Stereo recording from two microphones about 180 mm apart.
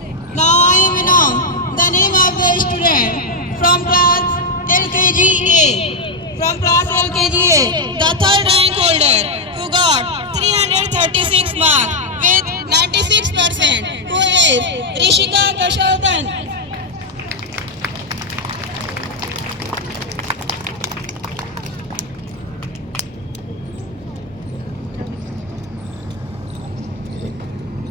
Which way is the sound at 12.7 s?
70° right (ahead or behind).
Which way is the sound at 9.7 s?
25° right (ahead or behind).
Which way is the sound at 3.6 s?
50° left (ahead or behind).